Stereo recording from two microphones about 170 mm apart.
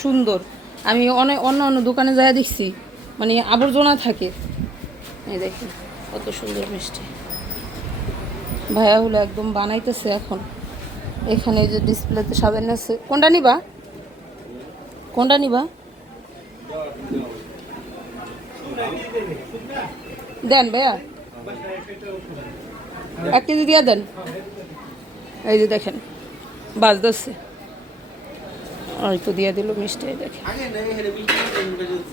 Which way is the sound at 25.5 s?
15° right (ahead or behind).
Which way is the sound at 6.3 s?
5° right (ahead or behind).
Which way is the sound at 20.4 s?
25° right (ahead or behind).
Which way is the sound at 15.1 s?
30° right (ahead or behind).